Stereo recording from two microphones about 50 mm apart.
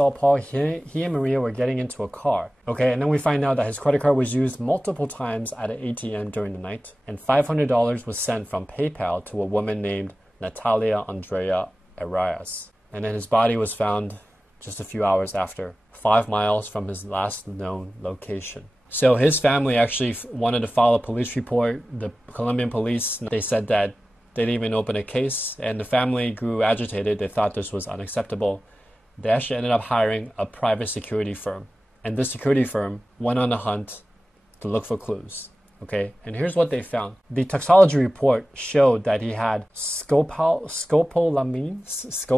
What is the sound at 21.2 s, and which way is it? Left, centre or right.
Speech, left.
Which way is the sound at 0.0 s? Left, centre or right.
Left.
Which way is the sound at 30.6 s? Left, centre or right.
Left.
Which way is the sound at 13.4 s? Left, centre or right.
Left.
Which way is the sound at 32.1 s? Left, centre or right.
Left.